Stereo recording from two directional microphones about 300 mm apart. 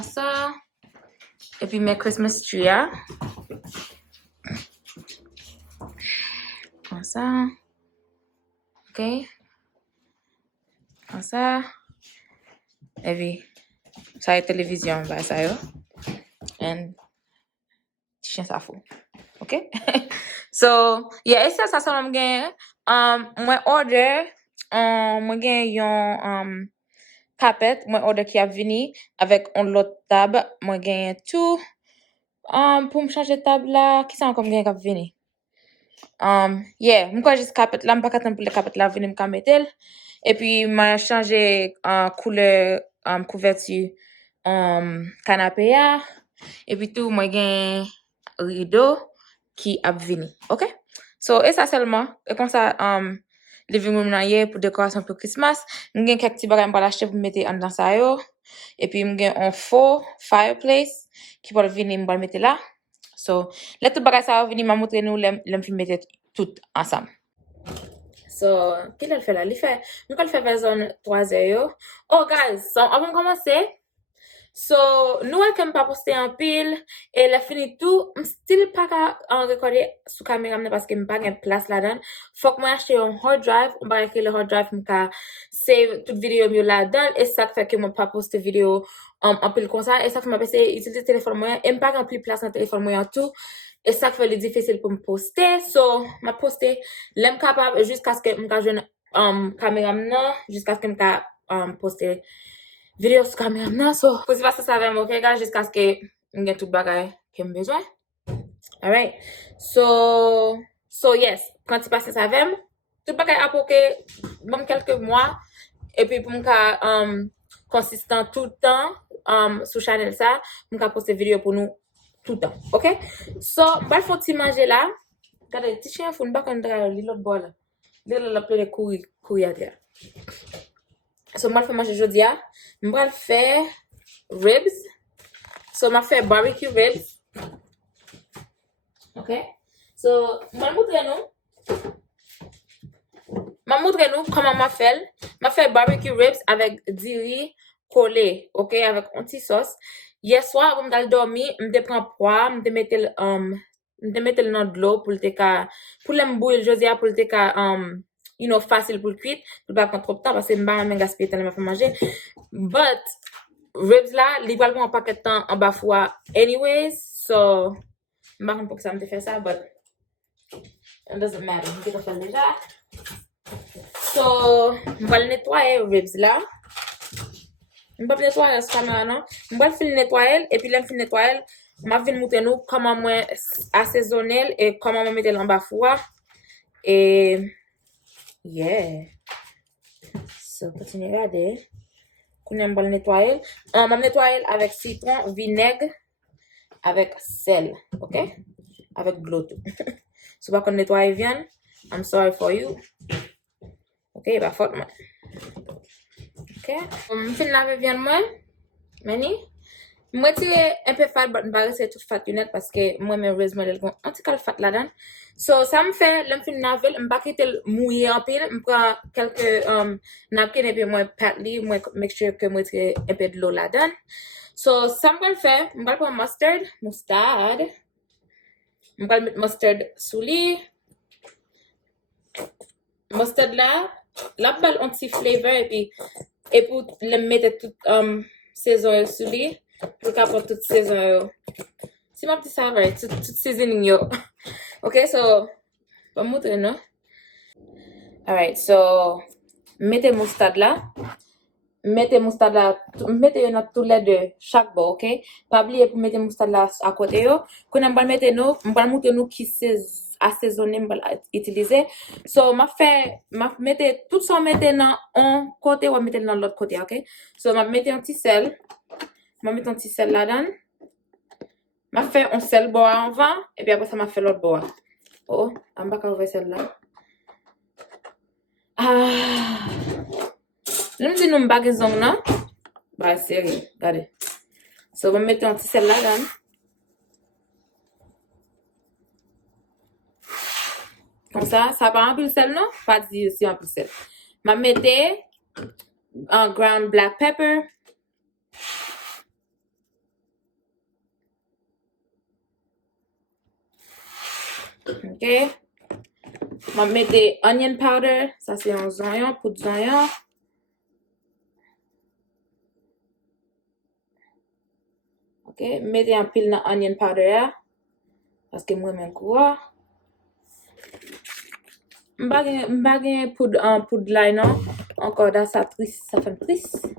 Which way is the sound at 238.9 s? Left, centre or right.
Centre.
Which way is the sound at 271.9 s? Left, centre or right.
Centre.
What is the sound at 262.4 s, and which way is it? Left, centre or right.
Speech, centre.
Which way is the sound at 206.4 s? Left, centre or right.
Centre.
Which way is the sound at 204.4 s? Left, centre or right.
Centre.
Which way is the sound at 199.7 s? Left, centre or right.
Centre.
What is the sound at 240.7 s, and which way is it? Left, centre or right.
Speech, centre.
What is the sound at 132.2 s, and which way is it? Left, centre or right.
Speech, centre.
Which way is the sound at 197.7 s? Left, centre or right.
Centre.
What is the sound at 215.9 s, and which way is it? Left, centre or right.
A woman's voice, centre.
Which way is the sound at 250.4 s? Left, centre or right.
Centre.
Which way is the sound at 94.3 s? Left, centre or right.
Centre.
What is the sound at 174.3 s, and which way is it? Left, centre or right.
Speech, centre.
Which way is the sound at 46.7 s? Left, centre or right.
Centre.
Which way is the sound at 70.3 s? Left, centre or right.
Centre.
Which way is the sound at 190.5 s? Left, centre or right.
Centre.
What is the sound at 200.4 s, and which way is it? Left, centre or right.
A woman's voice, centre.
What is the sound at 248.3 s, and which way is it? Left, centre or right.
A woman's voice, centre.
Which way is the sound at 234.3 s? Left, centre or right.
Centre.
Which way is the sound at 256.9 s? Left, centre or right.
Centre.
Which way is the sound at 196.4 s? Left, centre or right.
Centre.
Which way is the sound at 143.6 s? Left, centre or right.
Centre.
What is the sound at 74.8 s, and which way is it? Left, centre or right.
A woman's voice, centre.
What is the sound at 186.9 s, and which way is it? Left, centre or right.
A woman's voice, centre.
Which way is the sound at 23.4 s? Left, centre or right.
Centre.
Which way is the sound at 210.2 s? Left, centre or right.
Centre.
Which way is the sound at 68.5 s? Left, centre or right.
Centre.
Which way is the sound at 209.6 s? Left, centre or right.
Centre.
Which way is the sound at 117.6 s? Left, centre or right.
Centre.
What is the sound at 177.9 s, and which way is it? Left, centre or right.
A woman's voice, centre.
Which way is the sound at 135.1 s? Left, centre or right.
Centre.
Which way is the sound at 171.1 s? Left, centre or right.
Centre.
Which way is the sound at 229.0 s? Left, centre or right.
Centre.